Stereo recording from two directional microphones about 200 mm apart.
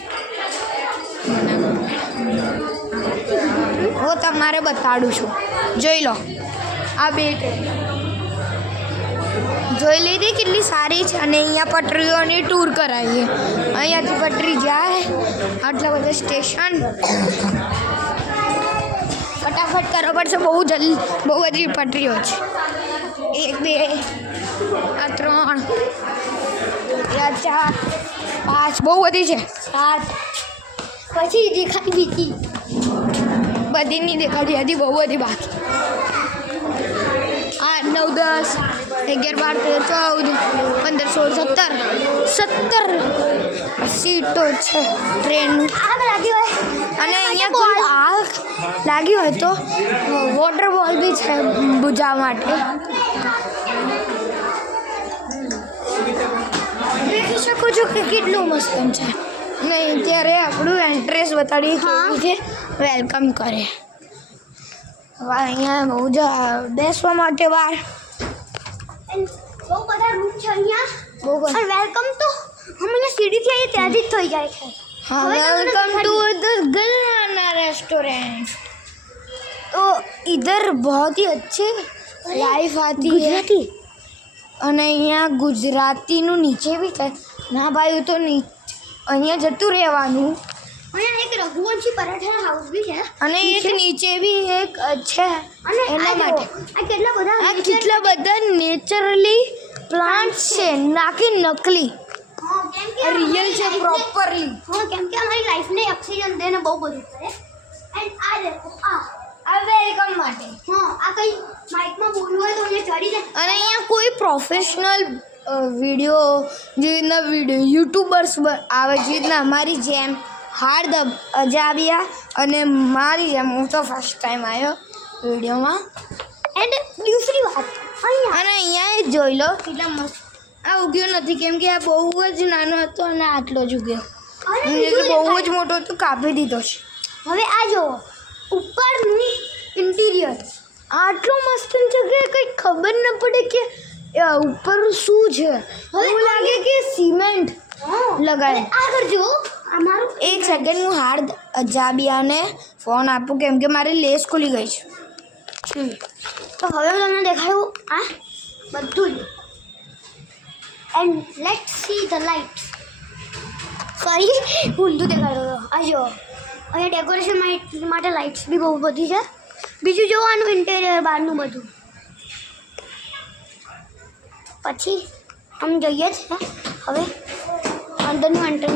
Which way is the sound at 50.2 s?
25° left (ahead or behind).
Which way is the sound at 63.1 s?
30° left (ahead or behind).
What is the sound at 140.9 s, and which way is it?
A woman's voice, 15° left (ahead or behind).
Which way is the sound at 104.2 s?
15° left (ahead or behind).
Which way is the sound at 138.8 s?
25° right (ahead or behind).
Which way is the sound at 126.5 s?
5° left (ahead or behind).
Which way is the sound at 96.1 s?
30° left (ahead or behind).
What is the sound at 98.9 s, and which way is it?
A woman's voice, 5° right (ahead or behind).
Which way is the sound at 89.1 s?
10° left (ahead or behind).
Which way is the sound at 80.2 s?
5° right (ahead or behind).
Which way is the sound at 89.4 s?
5° left (ahead or behind).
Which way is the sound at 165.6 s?
40° right (ahead or behind).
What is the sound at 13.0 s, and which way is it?
A woman's voice, 15° left (ahead or behind).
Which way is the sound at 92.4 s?
40° left (ahead or behind).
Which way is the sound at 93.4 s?
35° left (ahead or behind).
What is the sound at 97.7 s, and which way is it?
A child's voice, 35° left (ahead or behind).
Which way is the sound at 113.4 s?
5° left (ahead or behind).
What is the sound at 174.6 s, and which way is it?
A child's voice, 10° left (ahead or behind).